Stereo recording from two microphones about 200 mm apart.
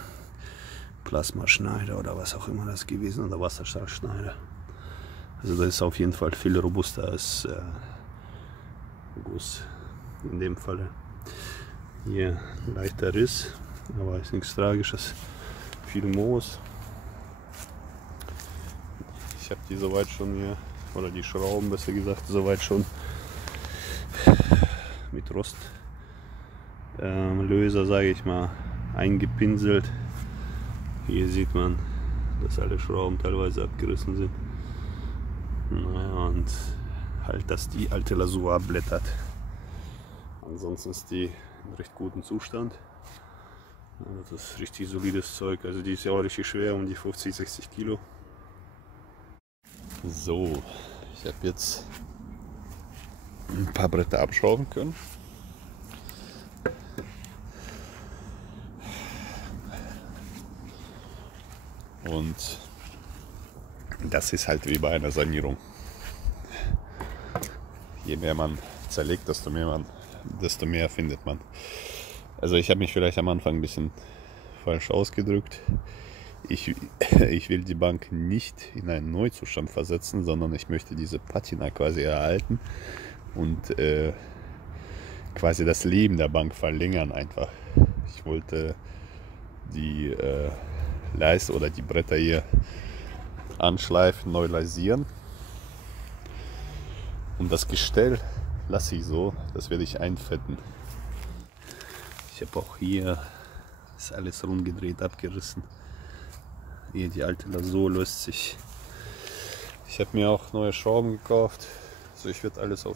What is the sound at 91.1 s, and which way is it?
Speech, 15° right (ahead or behind).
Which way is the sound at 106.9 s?
25° right (ahead or behind).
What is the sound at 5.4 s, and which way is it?
Speech, 25° right (ahead or behind).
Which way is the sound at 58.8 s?
30° right (ahead or behind).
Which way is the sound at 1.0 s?
40° right (ahead or behind).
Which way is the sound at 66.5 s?
35° right (ahead or behind).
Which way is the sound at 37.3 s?
35° right (ahead or behind).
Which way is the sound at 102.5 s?
20° right (ahead or behind).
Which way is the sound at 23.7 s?
35° right (ahead or behind).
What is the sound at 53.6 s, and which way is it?
Speech, 30° right (ahead or behind).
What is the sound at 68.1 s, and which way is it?
Speech, 15° right (ahead or behind).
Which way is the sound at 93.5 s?
20° right (ahead or behind).